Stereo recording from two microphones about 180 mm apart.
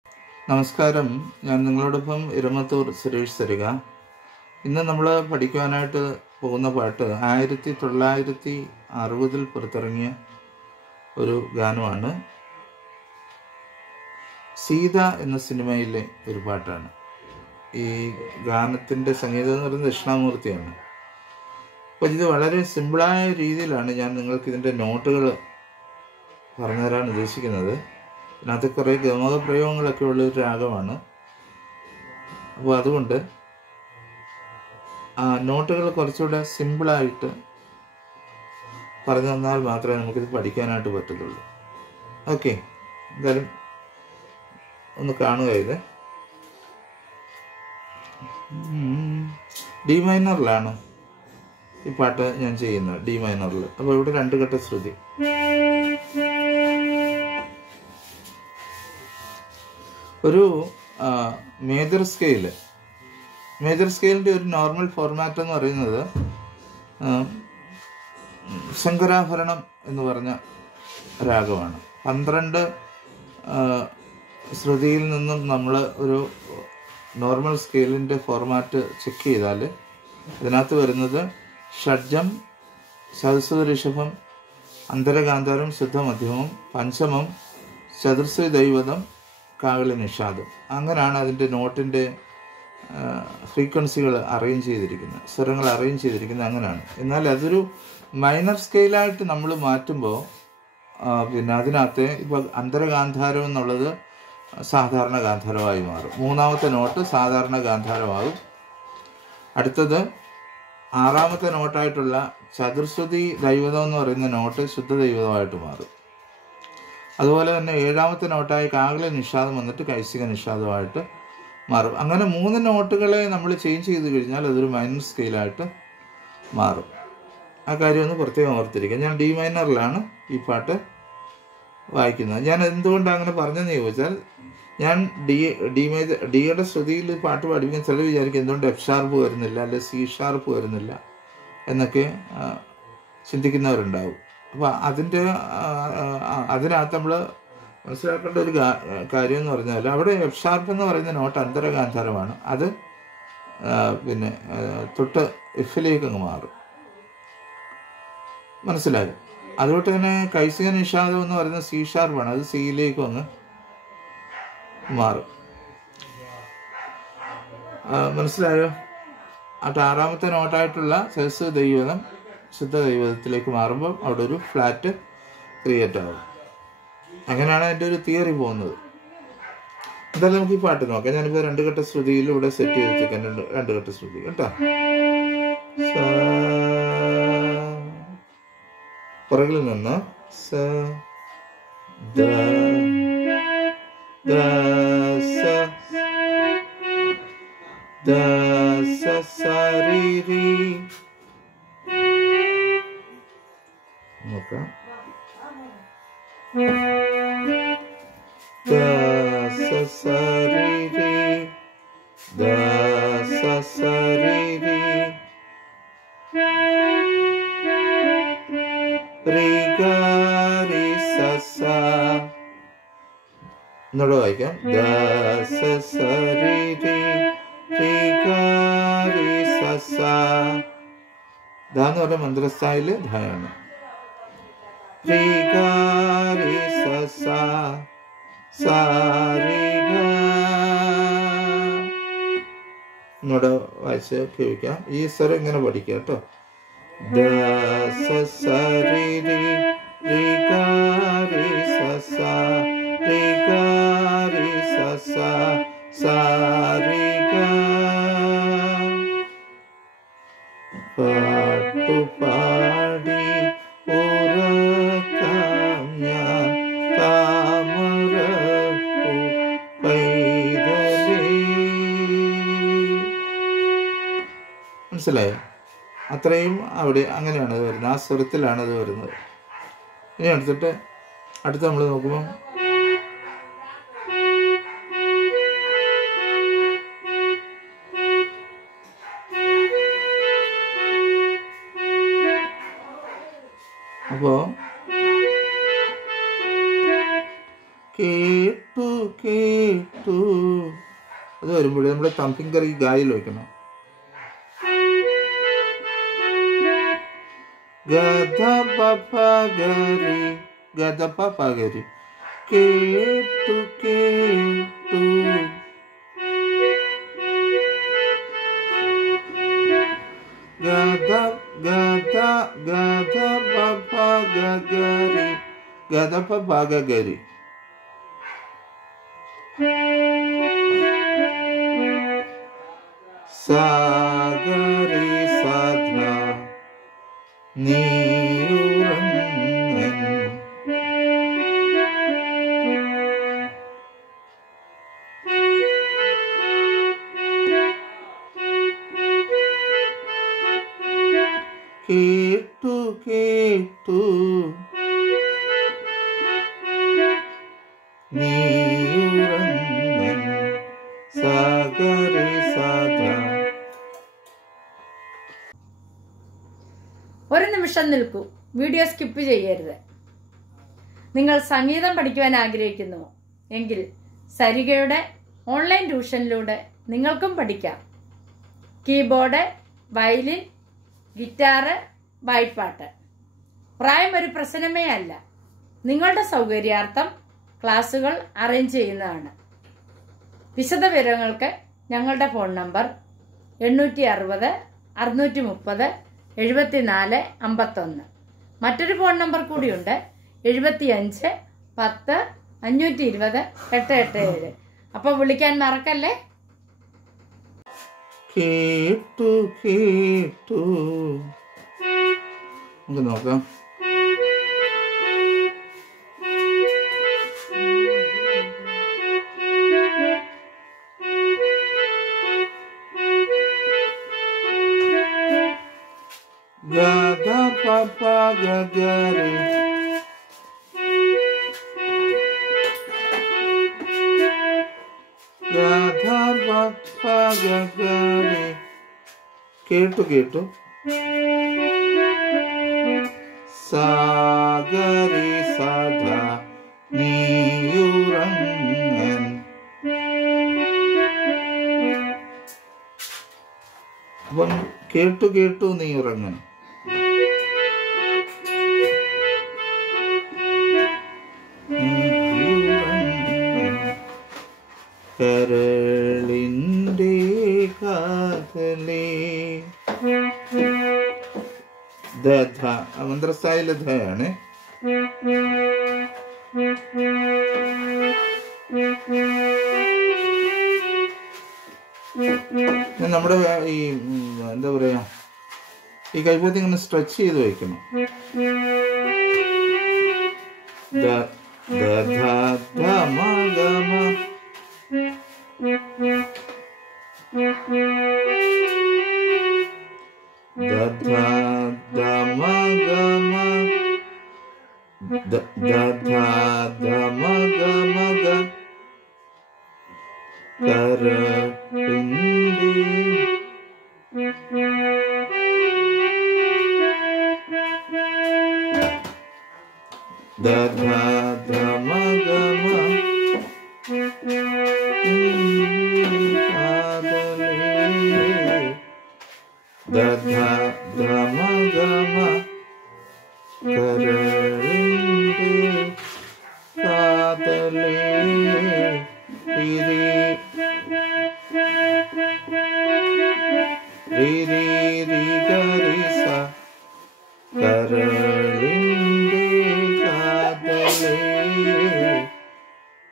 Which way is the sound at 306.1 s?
40° left (ahead or behind).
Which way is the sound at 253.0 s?
35° right (ahead or behind).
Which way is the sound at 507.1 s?
35° right (ahead or behind).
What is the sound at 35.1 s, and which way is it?
Speech, 30° right (ahead or behind).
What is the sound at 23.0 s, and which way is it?
Speech, 30° right (ahead or behind).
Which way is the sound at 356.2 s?
45° left (ahead or behind).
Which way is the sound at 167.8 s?
35° right (ahead or behind).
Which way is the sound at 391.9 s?
15° right (ahead or behind).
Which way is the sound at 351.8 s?
30° right (ahead or behind).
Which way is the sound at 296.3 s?
45° left (ahead or behind).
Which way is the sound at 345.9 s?
40° left (ahead or behind).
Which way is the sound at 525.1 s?
40° left (ahead or behind).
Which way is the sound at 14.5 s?
30° right (ahead or behind).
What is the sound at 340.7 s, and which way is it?
Music, 45° left (ahead or behind).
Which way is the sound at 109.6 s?
35° right (ahead or behind).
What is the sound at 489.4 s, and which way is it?
Music, 40° left (ahead or behind).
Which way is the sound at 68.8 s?
30° right (ahead or behind).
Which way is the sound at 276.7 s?
35° right (ahead or behind).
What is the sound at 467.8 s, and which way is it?
Music, 40° right (ahead or behind).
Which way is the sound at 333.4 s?
30° right (ahead or behind).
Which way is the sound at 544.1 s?
35° right (ahead or behind).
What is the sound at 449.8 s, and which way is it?
Music, 40° left (ahead or behind).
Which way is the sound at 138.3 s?
30° right (ahead or behind).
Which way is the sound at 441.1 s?
45° left (ahead or behind).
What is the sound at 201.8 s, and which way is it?
Keyboard, 45° left (ahead or behind).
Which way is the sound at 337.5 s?
35° right (ahead or behind).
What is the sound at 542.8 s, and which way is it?
Music, 40° left (ahead or behind).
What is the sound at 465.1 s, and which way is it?
Mantra, 35° right (ahead or behind).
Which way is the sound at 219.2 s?
35° right (ahead or behind).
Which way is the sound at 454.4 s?
35° right (ahead or behind).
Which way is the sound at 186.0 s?
40° right (ahead or behind).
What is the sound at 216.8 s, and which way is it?
Music, 45° left (ahead or behind).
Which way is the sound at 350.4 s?
40° left (ahead or behind).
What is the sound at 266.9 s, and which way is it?
Music, 35° right (ahead or behind).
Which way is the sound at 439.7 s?
35° right (ahead or behind).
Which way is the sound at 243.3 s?
35° right (ahead or behind).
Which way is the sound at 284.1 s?
45° left (ahead or behind).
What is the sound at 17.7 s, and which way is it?
Speech, 30° right (ahead or behind).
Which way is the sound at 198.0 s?
35° right (ahead or behind).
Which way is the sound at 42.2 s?
35° right (ahead or behind).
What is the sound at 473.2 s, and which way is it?
Speech, 35° right (ahead or behind).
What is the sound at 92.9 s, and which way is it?
Speech, 35° right (ahead or behind).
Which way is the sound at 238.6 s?
35° right (ahead or behind).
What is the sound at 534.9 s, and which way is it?
Music, 40° left (ahead or behind).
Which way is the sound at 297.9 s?
30° right (ahead or behind).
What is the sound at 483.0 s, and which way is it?
Music, 35° right (ahead or behind).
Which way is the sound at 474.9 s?
50° right (ahead or behind).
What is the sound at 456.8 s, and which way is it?
Keyboard, 45° left (ahead or behind).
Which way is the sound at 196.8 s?
45° left (ahead or behind).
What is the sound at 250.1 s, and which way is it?
Music, 35° right (ahead or behind).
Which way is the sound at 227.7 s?
35° right (ahead or behind).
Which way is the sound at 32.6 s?
30° right (ahead or behind).